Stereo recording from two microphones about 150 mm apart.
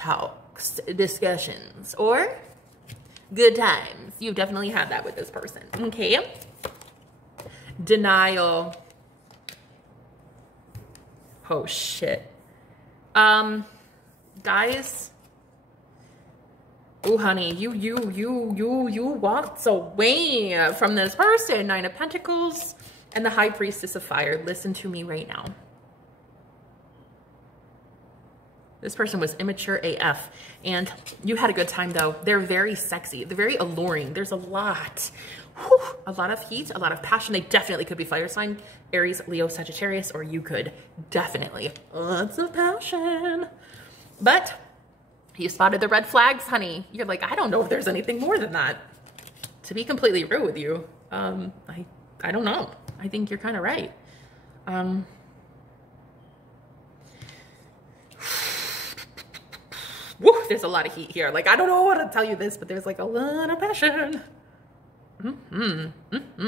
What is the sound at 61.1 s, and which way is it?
A woman's voice, 10° right (ahead or behind).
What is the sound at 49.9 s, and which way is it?
A woman's voice, 10° right (ahead or behind).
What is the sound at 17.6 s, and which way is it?
Speech, 10° right (ahead or behind).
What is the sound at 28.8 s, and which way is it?
A woman's voice, centre (ahead or behind).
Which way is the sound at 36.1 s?
10° right (ahead or behind).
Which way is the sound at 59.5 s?
5° right (ahead or behind).